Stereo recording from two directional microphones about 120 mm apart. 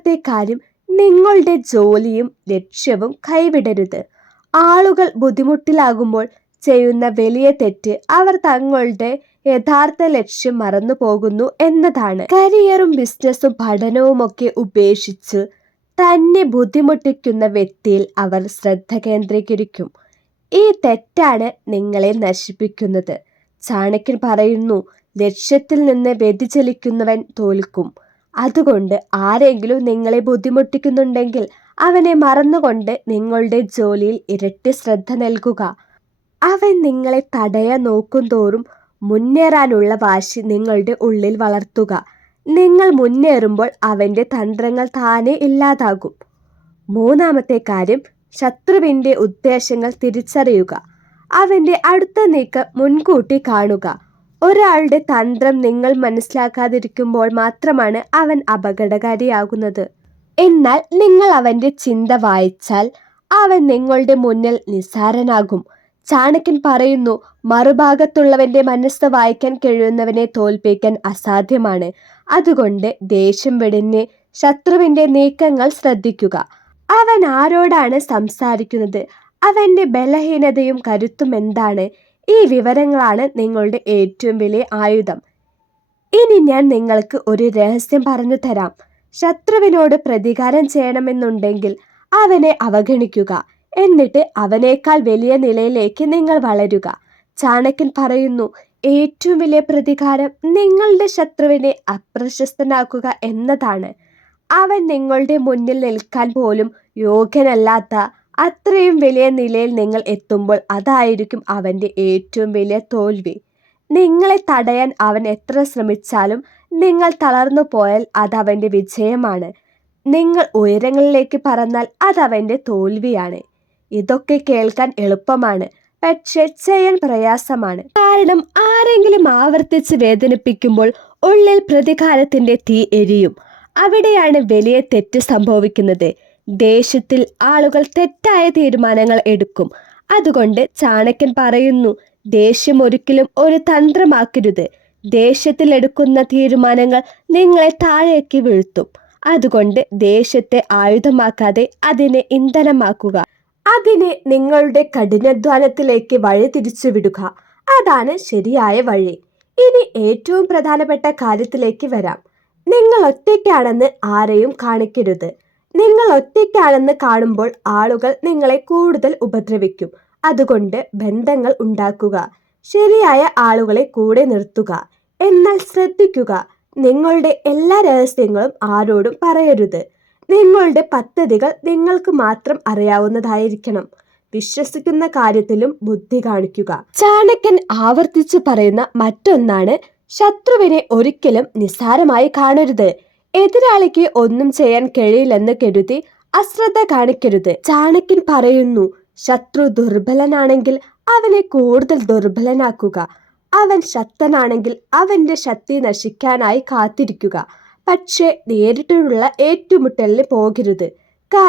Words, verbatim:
ഒന്നാമത്തെ കാര്യം, നിങ്ങളുടെ ജോലിയും ലക്ഷ്യവും കൈവിടരുത്. ആളുകൾ ബുദ്ധിമുട്ടിലാകുമ്പോൾ ചെയ്യുന്ന വലിയ തെറ്റ് അവർ തങ്ങളുടെ യഥാർത്ഥ ലക്ഷ്യം മറന്നു പോകുന്നു എന്നതാണ്. കരിയറും ബിസിനസ്സും പഠനവുമൊക്കെ ഉപേക്ഷിച്ച് തന്നെ ബുദ്ധിമുട്ടിക്കുന്ന വ്യക്തിയിൽ അവർ ശ്രദ്ധ കേന്ദ്രീകരിക്കും. ഈ തെറ്റാണ് നിങ്ങളെ നശിപ്പിക്കുന്നത്. ചാണക്യൻ പറയുന്നു, ലക്ഷ്യത്തിൽ നിന്ന് വ്യതിചലിക്കുന്നവൻ തോൽക്കും. അതുകൊണ്ട് ആരെങ്കിലും നിങ്ങളെ ബുദ്ധിമുട്ടിക്കുന്നുണ്ടെങ്കിൽ അവനെ മറന്നുകൊണ്ട് നിങ്ങളുടെ ജോലിയിൽ ഇരട്ടി ശ്രദ്ധ നൽകുക. അവൻ നിങ്ങളെ തടയാൻ നോക്കും തോറും മുന്നേറാനുള്ള വാശി നിങ്ങളുടെ ഉള്ളിൽ വളർത്തുക. നിങ്ങൾ മുന്നേറുമ്പോൾ അവൻ്റെ തന്ത്രങ്ങൾ താനെ ഇല്ലാതാകും. മൂന്നാമത്തെ കാര്യം, ശത്രുവിൻ്റെ ഉദ്ദേശങ്ങൾ തിരിച്ചറിയുക. അവൻ്റെ അടുത്ത നീക്കം മുൻകൂട്ടി കാണുക. ഒരാളുടെ തന്ത്രം നിങ്ങൾ മനസ്സിലാക്കാതിരിക്കുമ്പോൾ മാത്രമാണ് അവൻ അപകടകാരിയാകുന്നത്. എന്നാൽ നിങ്ങൾ അവൻ്റെ ചിന്ത വായിച്ചാൽ അവൻ നിങ്ങളുടെ മുന്നിൽ നിസ്സാരനാകും. ചാണക്യൻ പറയുന്നു, മറുഭാഗത്തുള്ളവൻ്റെ മനസ്സ് വായിക്കാൻ കഴിയുന്നവനെ തോൽപ്പിക്കാൻ അസാധ്യമാണ്. അതുകൊണ്ട് ദേഷ്യം വെടിഞ്ഞ് ശത്രുവിൻ്റെ നീക്കങ്ങൾ ശ്രദ്ധിക്കുക. അവൻ ആരോടാണ് സംസാരിക്കുന്നത്, അവൻ്റെ ബലഹീനതയും കരുത്തും എന്താണ്, ഈ വിവരങ്ങളാണ് നിങ്ങളുടെ ഏറ്റവും വലിയ ആയുധം. ഇനി ഞാൻ നിങ്ങൾക്ക് ഒരു രഹസ്യം പറഞ്ഞു തരാം. ശത്രുവിനോട് പ്രതികാരം ചെയ്യണമെന്നുണ്ടെങ്കിൽ അവനെ അവഗണിക്കുക. എന്നിട്ട് അവനേക്കാൾ വലിയ നിലയിലേക്ക് നിങ്ങൾ വളരുക. ചാണക്യൻ പറയുന്നു, ഏറ്റവും വലിയ പ്രതികാരം നിങ്ങളുടെ ശത്രുവിനെ അപ്രശസ്തനാക്കുക എന്നതാണ്. അവൻ നിങ്ങളുടെ മുന്നിൽ നിൽക്കാൻ പോലും യോഗ്യനല്ലാത്ത അത്രയും വലിയ നിലയിൽ നിങ്ങൾ എത്തുമ്പോൾ അതായിരിക്കും അവൻ്റെ ഏറ്റവും വലിയ തോൽവി. നിങ്ങളെ തടയാൻ അവൻ എത്ര ശ്രമിച്ചാലും നിങ്ങൾ തളർന്നു പോയാൽ അതവൻ്റെ വിജയമാണ്. നിങ്ങൾ ഉയരങ്ങളിലേക്ക് പറന്നാൽ അതവൻ്റെ തോൽവിയാണ്. ഇതൊക്കെ കേൾക്കാൻ എളുപ്പമാണ്, പക്ഷെ ചെയ്യാൻ പ്രയാസമാണ്. കാരണം ആരെങ്കിലും ആവർത്തിച്ച് വേദനിപ്പിക്കുമ്പോൾ ഉള്ളിൽ പ്രതികാരത്തിൻ്റെ തീ എരിയും. അവിടെയാണ് വലിയ തെറ്റ് സംഭവിക്കുന്നത്. ദേഷ്യത്തിൽ ആളുകൾ തെറ്റായ തീരുമാനങ്ങൾ എടുക്കും. അതുകൊണ്ട് ചാണക്യൻ പറയുന്നു, ദേഷ്യം ഒരിക്കലും ഒരു തന്ത്രമാക്കരുത്. ദേഷ്യത്തിൽ എടുക്കുന്ന തീരുമാനങ്ങൾ നിങ്ങളെ താഴേക്ക് വീഴ്ത്തും. അതുകൊണ്ട് ദേഷ്യത്തെ ആയുധമാക്കാതെ അതിനെ ഇന്ധനമാക്കുക. അതിനെ നിങ്ങളുടെ കഠിനാധ്വാനത്തിലേക്ക് വഴി തിരിച്ചുവിടുക. അതാണ് ശരിയായ വഴി. ഇനി ഏറ്റവും പ്രധാനപ്പെട്ട കാര്യത്തിലേക്ക് വരാം. നിങ്ങൾ ഒറ്റയ്ക്കാണെന്ന് ആരെയും കാണിക്കരുത്. നിങ്ങൾ ഒറ്റയ്ക്കാണെന്ന് കാണുമ്പോൾ ആളുകൾ നിങ്ങളെ കൂടുതൽ ഉപദ്രവിക്കും. അതുകൊണ്ട് ബന്ധങ്ങൾ ഉണ്ടാക്കുക. ശരിയായ ആളുകളെ കൂടെ നിർത്തുക. എന്നാൽ ശ്രദ്ധിക്കുക, നിങ്ങളുടെ എല്ലാ രഹസ്യങ്ങളും ആരോടും പറയരുത്. നിങ്ങളുടെ പദ്ധതികൾ നിങ്ങൾക്ക് മാത്രം അറിയാവുന്നതായിരിക്കണം. വിശ്വസിക്കുന്ന കാര്യത്തിലും ബുദ്ധി കാണിക്കുക. ചാണക്യൻ ആവർത്തിച്ചു പറയുന്ന മറ്റൊന്നാണ്, ശത്രുവിനെ ഒരിക്കലും നിസ്സാരമായി കാണരുത്. എതിരാളിക്ക് ഒന്നും ചെയ്യാൻ കഴിയില്ലെന്ന് കരുതി അശ്രദ്ധ കാണിക്കരുത്. ചാണക്യൻ പറയുന്നു, ശത്രു ദുർബലനാണെങ്കിൽ അവനെ കൂടുതൽ ദുർബലനാക്കുക. അവൻ ശക്തനാണെങ്കിൽ അവന്റെ ശക്തി നശിക്കാനായി കാത്തിരിക്കുക. പക്ഷേ നേരിട്ടുള്ള ഏറ്റുമുട്ടലിന് പോകരുത്.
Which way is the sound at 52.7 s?
15° right (ahead or behind).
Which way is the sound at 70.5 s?
35° right (ahead or behind).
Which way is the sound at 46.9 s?
10° right (ahead or behind).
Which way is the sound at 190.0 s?
25° right (ahead or behind).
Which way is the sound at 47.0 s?
25° right (ahead or behind).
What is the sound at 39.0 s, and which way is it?
A woman's voice, 10° right (ahead or behind).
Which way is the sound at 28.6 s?
20° right (ahead or behind).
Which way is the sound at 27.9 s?
30° right (ahead or behind).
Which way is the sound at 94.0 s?
30° right (ahead or behind).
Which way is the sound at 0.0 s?
30° right (ahead or behind).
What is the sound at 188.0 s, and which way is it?
Speech, 35° right (ahead or behind).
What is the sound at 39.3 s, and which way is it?
A woman's voice, 25° right (ahead or behind).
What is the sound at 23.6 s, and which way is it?
A woman's voice, 30° right (ahead or behind).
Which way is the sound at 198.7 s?
30° right (ahead or behind).